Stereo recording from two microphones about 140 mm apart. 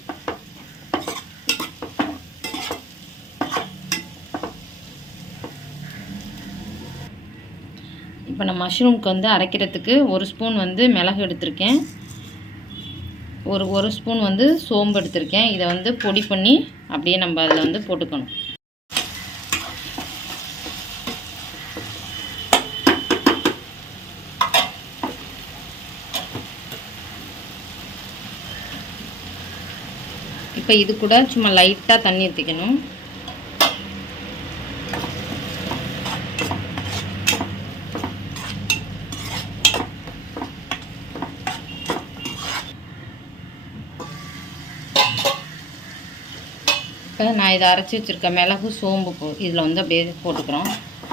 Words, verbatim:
இப்போ நான் மஷ்ரூம்க்கு வந்து அரைக்கிறதுக்கு ஒரு ஸ்பூன் வந்து மிளகு எடுத்திருக்கேன், ஒரு ஒரு ஸ்பூன் வந்து சோம்பு எடுத்திருக்கேன். இதை வந்து பொடி பண்ணி அப்படியே நம்ம அதில் வந்து போட்டுக்கணும். இப்போ இது கூட சும்மா லைட்டாக தண்ணி ஊற்றிக்கணும். இப்போ நான் இதை அரைச்சி வச்சுருக்க மிளகு சோம்பு போ இதில் வந்து அப்படியே போட்டுக்கிறோம்.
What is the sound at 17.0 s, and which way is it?
Speech, 45° left (ahead or behind).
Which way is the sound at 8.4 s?
40° left (ahead or behind).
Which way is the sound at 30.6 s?
75° left (ahead or behind).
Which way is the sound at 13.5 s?
40° left (ahead or behind).